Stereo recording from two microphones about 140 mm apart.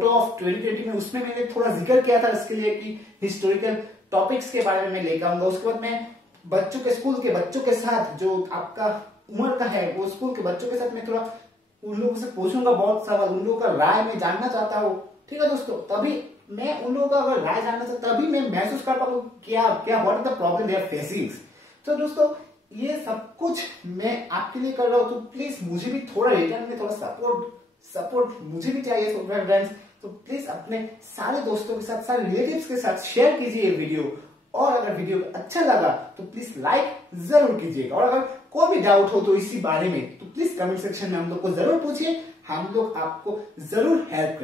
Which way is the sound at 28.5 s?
20° right (ahead or behind).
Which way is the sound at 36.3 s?
20° right (ahead or behind).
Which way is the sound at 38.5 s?
20° right (ahead or behind).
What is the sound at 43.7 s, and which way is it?
A woman's voice, 20° right (ahead or behind).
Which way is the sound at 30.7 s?
20° right (ahead or behind).